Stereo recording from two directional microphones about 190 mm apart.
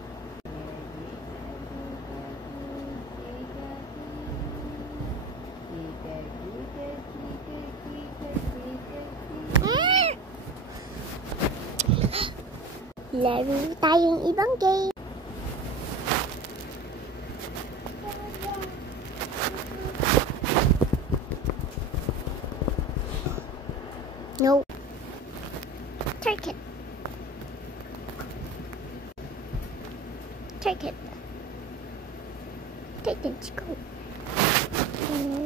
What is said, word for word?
Lalu tayang ibang game. No. Take it. Take it. Take it. Go.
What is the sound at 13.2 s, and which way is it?
A child's voice, 25° right (ahead or behind).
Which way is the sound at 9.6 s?
20° right (ahead or behind).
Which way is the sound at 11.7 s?
35° right (ahead or behind).